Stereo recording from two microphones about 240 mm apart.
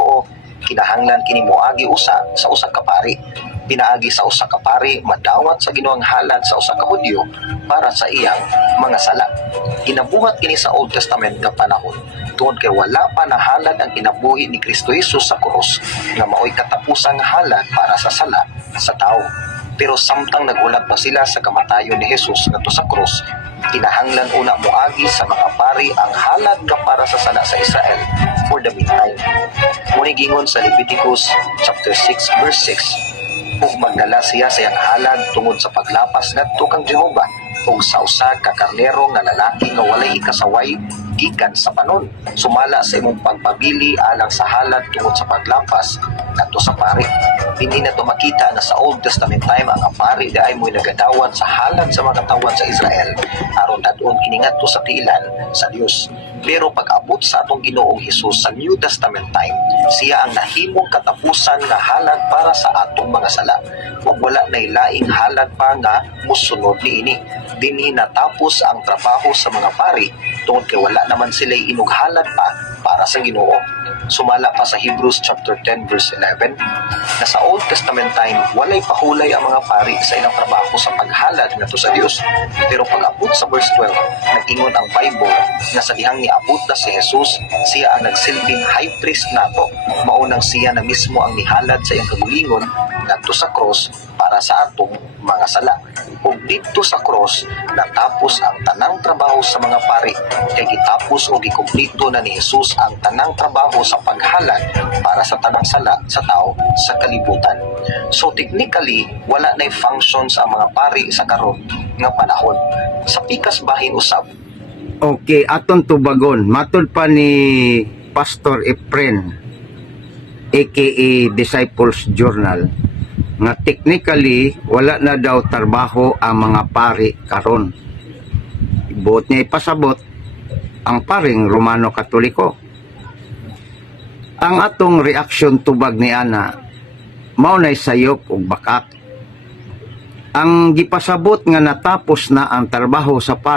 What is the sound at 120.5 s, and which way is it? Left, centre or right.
A man's voice, centre.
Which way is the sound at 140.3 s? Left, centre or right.
Centre.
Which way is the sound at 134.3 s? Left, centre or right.
Centre.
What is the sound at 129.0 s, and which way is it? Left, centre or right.
A man's voice, centre.